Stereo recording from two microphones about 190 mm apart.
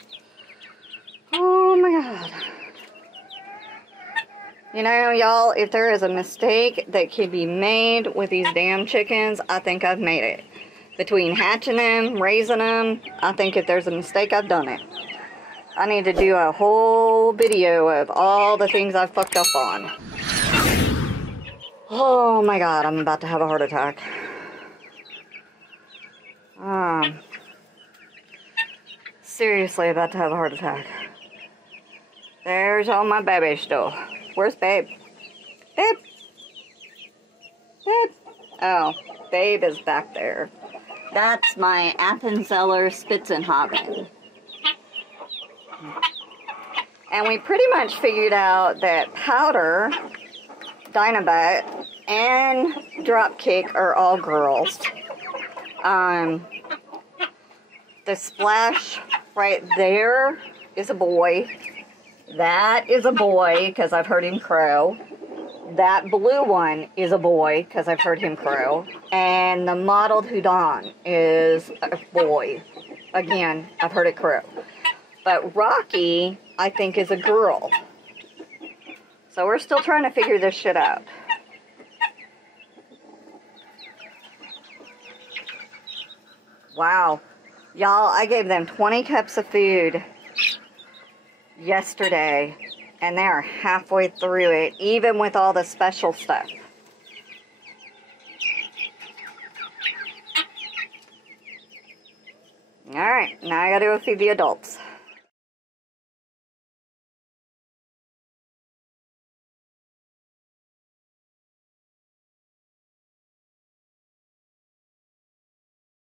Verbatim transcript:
Oh my God. You know, y'all, if there is a mistake that can be made with these damn chickens, I think I've made it. Between hatching them, raising them, I think if there's a mistake, I've done it. I need to do a whole video of all the things I've fucked up on. Oh my God, I'm about to have a heart attack. Um, seriously about to have a heart attack. There's all my baby stuff. Where's Babe? Babe? Babe? Oh, Babe is back there. That's my Appenzeller Spitzenhagen. And we pretty much figured out that Powder, Dynabite, and Dropkick are all girls. Um, the Splash right there is a boy. That is a boy, because I've heard him crow. That blue one is a boy, because I've heard him crow. And the Mottled Houdon is a boy. Again, I've heard it crow. But Rocky, I think, is a girl. So we're still trying to figure this shit out. Wow. Y'all, I gave them twenty cups of food yesterday, and they are halfway through it, even with all the special stuff. Alright, now I gotta go feed the adults.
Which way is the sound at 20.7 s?
90° left.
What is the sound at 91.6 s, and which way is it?
A woman's voice, 10° right (ahead or behind).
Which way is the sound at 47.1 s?
5° right (ahead or behind).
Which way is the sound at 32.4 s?
10° right (ahead or behind).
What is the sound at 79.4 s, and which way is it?
Speech, 5° right (ahead or behind).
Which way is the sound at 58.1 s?
5° right (ahead or behind).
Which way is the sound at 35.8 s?
10° left (ahead or behind).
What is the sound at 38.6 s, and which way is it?
Speech, centre (ahead or behind).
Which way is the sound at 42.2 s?
25° right (ahead or behind).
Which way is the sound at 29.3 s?
5° right (ahead or behind).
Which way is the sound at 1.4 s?
5° right (ahead or behind).